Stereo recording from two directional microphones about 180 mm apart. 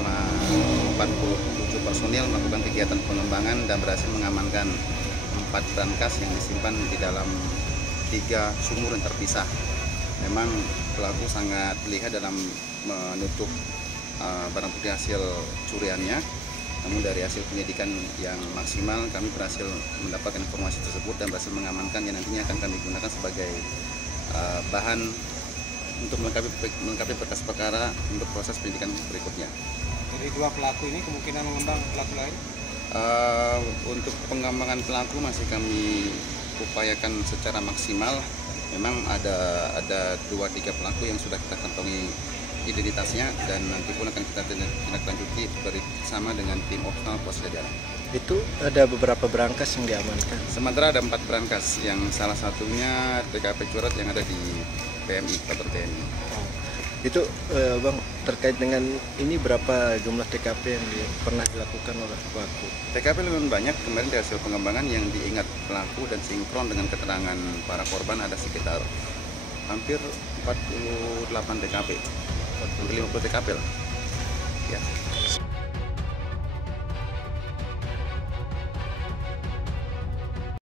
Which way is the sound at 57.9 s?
Centre (ahead or behind).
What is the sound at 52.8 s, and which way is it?
Speech, 25° left (ahead or behind).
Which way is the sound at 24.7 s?
25° left (ahead or behind).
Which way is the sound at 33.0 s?
25° left (ahead or behind).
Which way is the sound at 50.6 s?
25° left (ahead or behind).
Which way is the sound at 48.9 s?
10° right (ahead or behind).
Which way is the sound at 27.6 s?
30° left (ahead or behind).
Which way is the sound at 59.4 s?
10° right (ahead or behind).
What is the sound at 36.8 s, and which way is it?
Speech, 25° left (ahead or behind).